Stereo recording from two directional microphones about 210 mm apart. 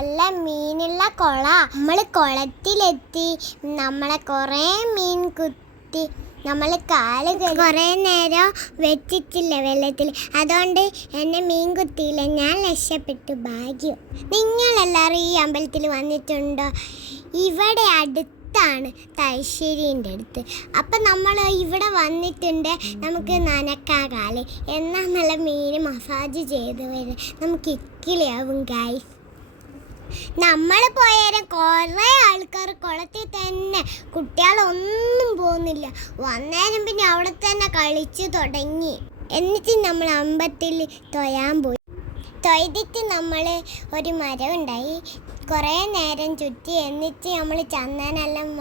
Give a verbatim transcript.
നല്ല മീനുള്ള കുള. നമ്മൾ കുളത്തിലെത്തി. നമ്മളെ കുറേ മീൻ കുത്തി. നമ്മൾ കാല് കുറേ നേരം വെച്ചിട്ടില്ല വെള്ളത്തിൽ. അതുകൊണ്ട് എന്നെ മീൻ കുത്തിയില്ല. ഞാൻ രക്ഷപ്പെട്ടു. ഭാഗ്യം. നിങ്ങളെല്ലാവരും ഈ അമ്പലത്തിൽ വന്നിട്ടുണ്ടോ? ഇവിടെ അടുത്താണ്, തൈശ്ശേരീൻ്റെ അടുത്ത്. അപ്പം നമ്മൾ ഇവിടെ വന്നിട്ടുണ്ട്. നമുക്ക് നനക്കാൻ കാല്. എന്നാൽ നല്ല മീൻ മസാജ് ചെയ്ത് വരും. നമുക്ക് ഇക്കിളിയാവും ഗൈസ്. നമ്മൾ പോയാലും കുറേ ആൾക്കാർ കുളത്തിൽ തന്നെ. കുട്ടികളൊന്നും പോകുന്നില്ല. വന്നേരം പിന്നെ അവിടെ തന്നെ കളിച്ചു തുടങ്ങി. എന്നിട്ട് നമ്മൾ അമ്പലത്തിൽ തൊഴാൻ പോയി. തൊഴുതിട്ട് നമ്മൾ ഒരു മരം ഉണ്ടായി. കുറേ നേരം ചുറ്റി. എന്നിട്ട് നമ്മൾ ചന്ദനെല്ലാം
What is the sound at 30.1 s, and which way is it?
Speech, 30° right (ahead or behind).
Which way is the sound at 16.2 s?
25° right (ahead or behind).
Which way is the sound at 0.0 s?
20° right (ahead or behind).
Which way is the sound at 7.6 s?
40° right (ahead or behind).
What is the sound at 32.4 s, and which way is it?
A child's voice, 30° right (ahead or behind).